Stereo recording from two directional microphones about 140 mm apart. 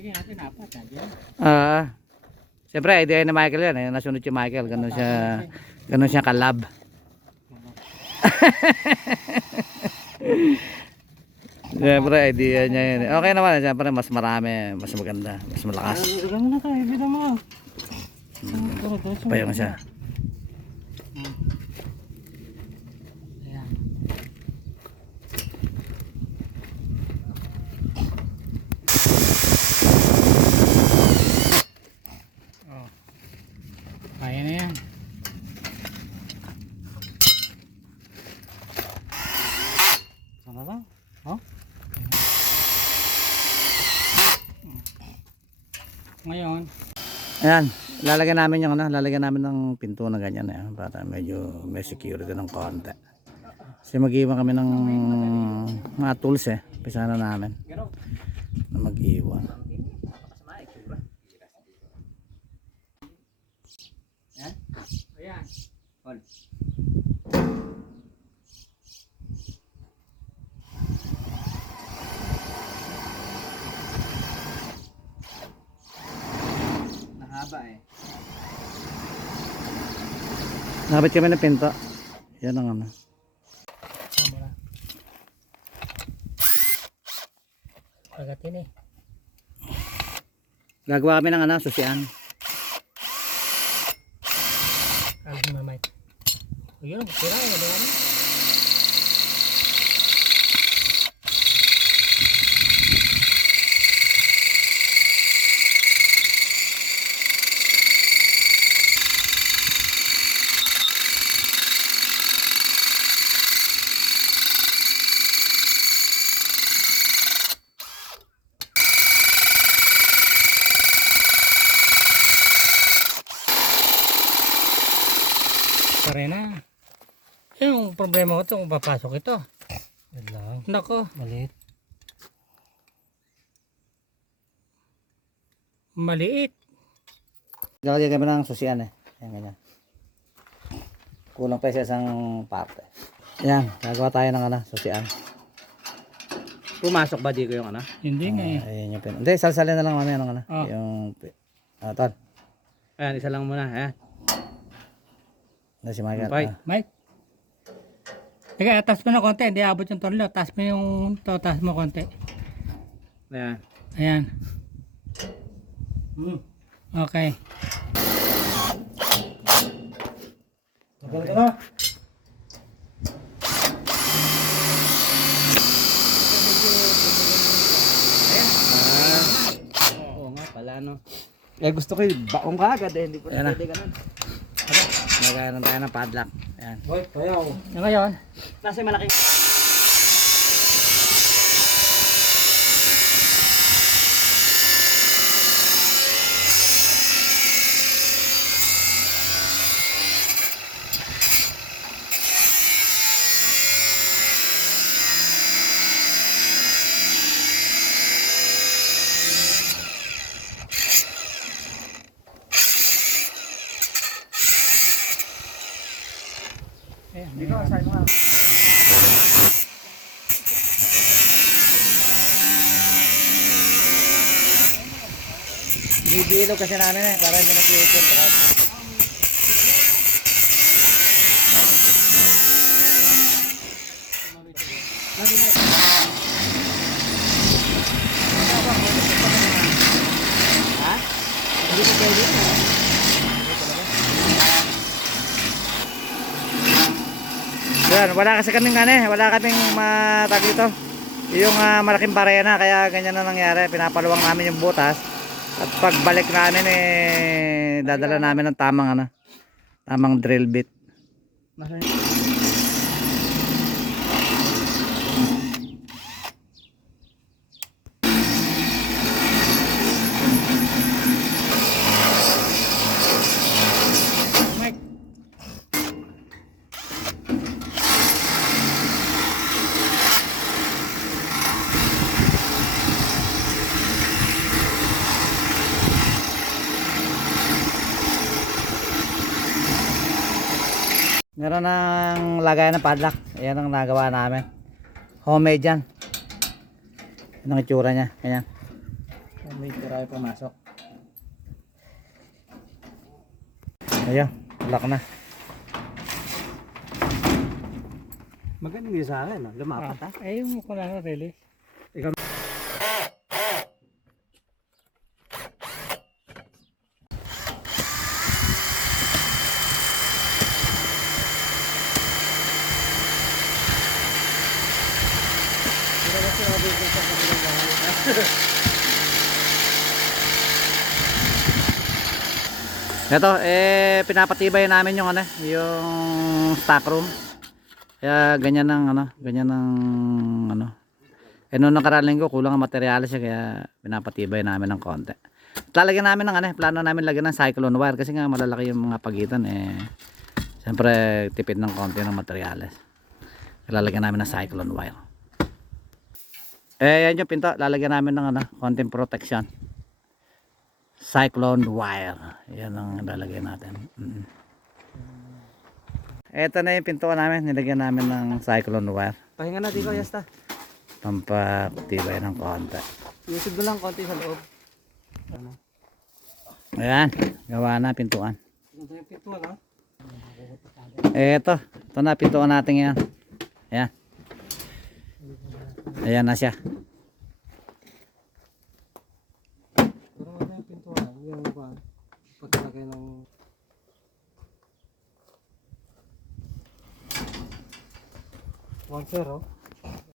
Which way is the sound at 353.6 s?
5° right (ahead or behind).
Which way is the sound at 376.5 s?
35° left (ahead or behind).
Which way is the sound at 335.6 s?
5° left (ahead or behind).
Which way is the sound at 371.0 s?
20° right (ahead or behind).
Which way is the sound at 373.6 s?
15° left (ahead or behind).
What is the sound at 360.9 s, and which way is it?
Speech, 5° right (ahead or behind).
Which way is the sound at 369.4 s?
25° left (ahead or behind).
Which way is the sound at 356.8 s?
5° right (ahead or behind).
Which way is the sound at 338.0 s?
5° right (ahead or behind).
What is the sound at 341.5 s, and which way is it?
Speech, 10° right (ahead or behind).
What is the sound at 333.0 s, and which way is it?
Speech, centre (ahead or behind).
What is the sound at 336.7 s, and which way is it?
Speech, centre (ahead or behind).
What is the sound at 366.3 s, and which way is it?
Speech, 20° right (ahead or behind).